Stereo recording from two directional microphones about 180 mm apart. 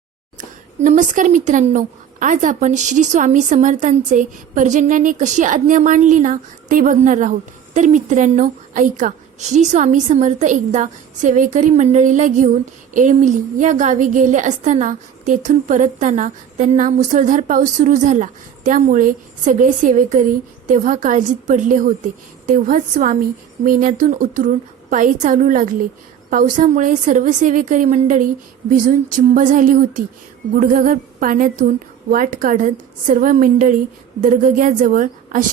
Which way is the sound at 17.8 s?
45° right (ahead or behind).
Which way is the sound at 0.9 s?
45° right (ahead or behind).